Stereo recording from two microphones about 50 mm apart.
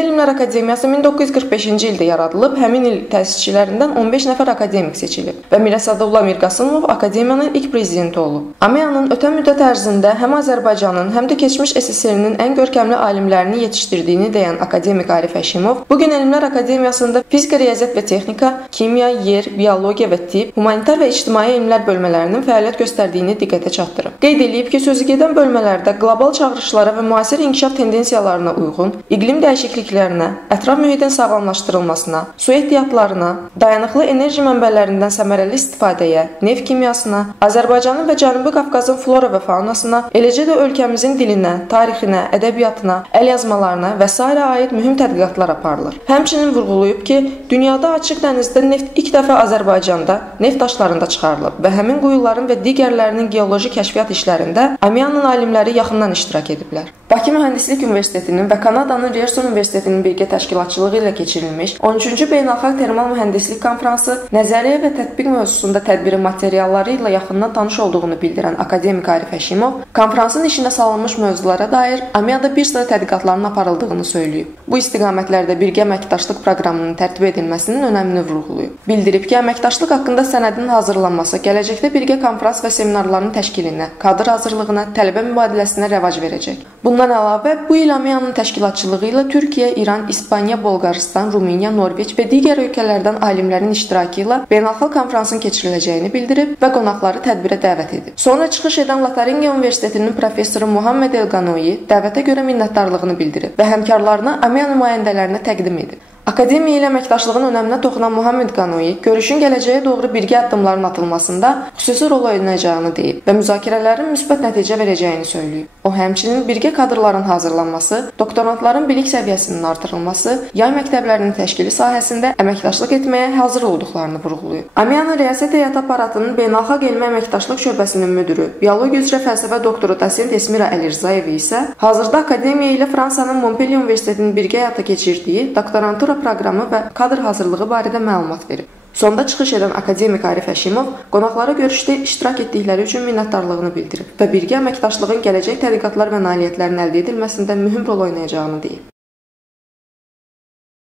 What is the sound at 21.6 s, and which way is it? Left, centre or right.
A woman's voice, centre.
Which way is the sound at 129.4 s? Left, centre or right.
Right.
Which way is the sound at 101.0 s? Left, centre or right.
Right.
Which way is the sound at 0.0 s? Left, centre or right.
Centre.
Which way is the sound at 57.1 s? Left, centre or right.
Right.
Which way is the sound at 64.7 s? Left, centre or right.
Right.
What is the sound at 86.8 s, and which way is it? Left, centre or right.
A woman's voice, centre.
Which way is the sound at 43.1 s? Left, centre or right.
Centre.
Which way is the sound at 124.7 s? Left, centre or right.
Right.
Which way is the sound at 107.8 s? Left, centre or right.
Right.